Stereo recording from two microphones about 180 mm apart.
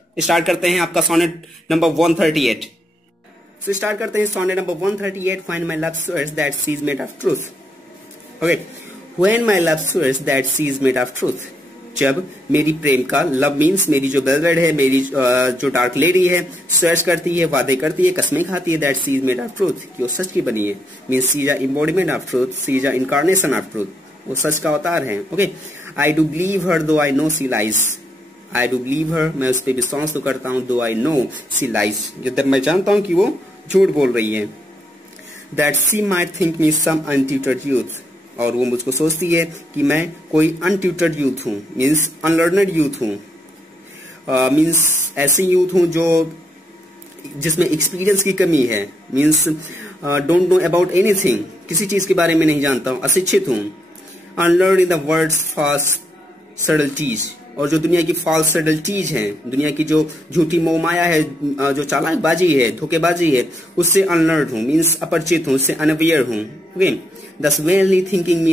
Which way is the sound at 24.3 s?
15° left (ahead or behind).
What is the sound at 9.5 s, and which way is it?
Speech, 10° right (ahead or behind).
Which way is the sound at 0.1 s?
Centre (ahead or behind).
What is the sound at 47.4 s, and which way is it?
A man's voice, 15° right (ahead or behind).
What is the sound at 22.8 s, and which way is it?
A man's voice, 10° right (ahead or behind).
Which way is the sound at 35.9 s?
15° right (ahead or behind).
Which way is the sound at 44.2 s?
10° right (ahead or behind).